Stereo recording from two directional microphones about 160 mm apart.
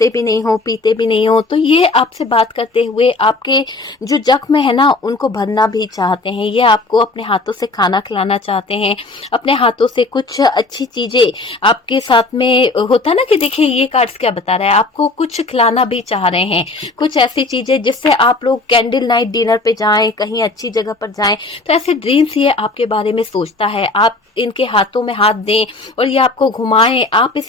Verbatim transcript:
खाते भी नहीं हो, पीते भी नहीं हो, तो ये आपसे बात करते हुए आपके जो जख्म है ना उनको भरना भी चाहते हैं। ये आपको अपने हाथों से खाना खिलाना चाहते हैं, अपने हाथों से कुछ अच्छी चीज़ें आपके साथ में होता है ना कि देखिए ये कार्ड्स क्या बता रहा है, आपको कुछ खिलाना भी चाह रहे हैं, कुछ ऐसी चीज़ें जिससे आप लोग कैंडल नाइट डिनर पे जाएं, कहीं अच्छी जगह पर जाएं। तो ऐसे ड्रीम्स ये आपके बारे में सोचता है। आप इनके हाथों में हाथ दें और ये आपको घुमाएं, आप इसे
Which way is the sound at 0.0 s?
20° left (ahead or behind).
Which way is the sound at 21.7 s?
40° left (ahead or behind).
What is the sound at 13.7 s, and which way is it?
A woman's voice, 40° left (ahead or behind).